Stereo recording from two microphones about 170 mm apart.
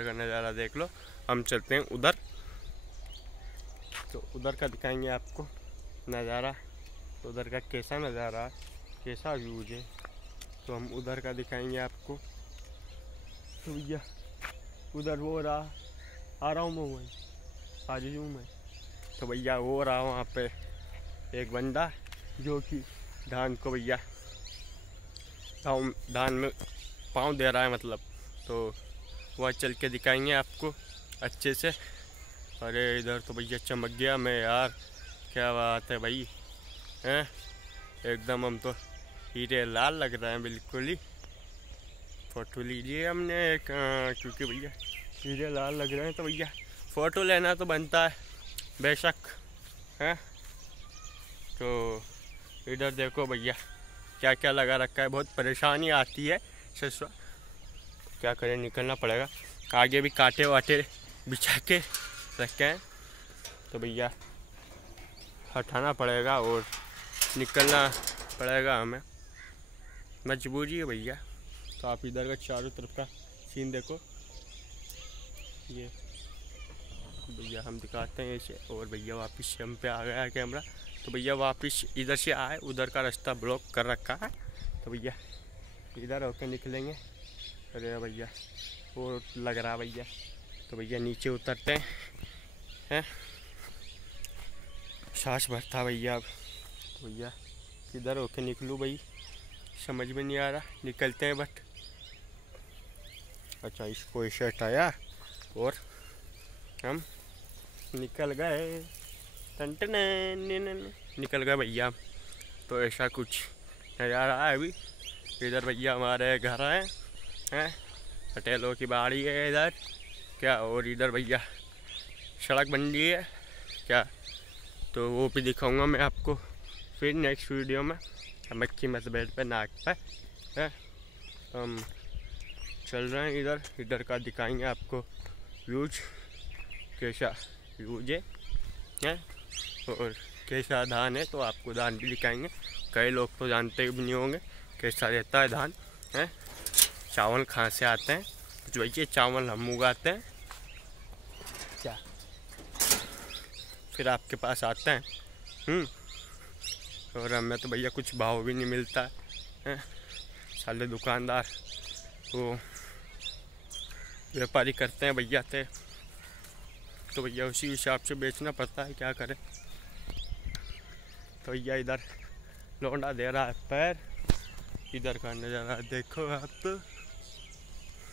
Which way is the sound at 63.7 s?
25° left (ahead or behind).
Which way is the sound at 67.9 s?
15° left (ahead or behind).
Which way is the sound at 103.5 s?
10° left (ahead or behind).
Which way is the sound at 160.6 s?
5° left (ahead or behind).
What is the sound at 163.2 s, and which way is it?
Bird, 35° left (ahead or behind).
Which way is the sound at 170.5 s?
5° left (ahead or behind).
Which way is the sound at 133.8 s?
Centre (ahead or behind).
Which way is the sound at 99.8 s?
5° right (ahead or behind).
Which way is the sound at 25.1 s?
5° left (ahead or behind).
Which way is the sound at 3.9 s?
5° left (ahead or behind).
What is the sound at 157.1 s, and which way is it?
Speech, centre (ahead or behind).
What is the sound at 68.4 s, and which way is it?
Speech, centre (ahead or behind).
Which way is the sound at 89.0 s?
35° left (ahead or behind).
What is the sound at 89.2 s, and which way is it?
Speech, 15° left (ahead or behind).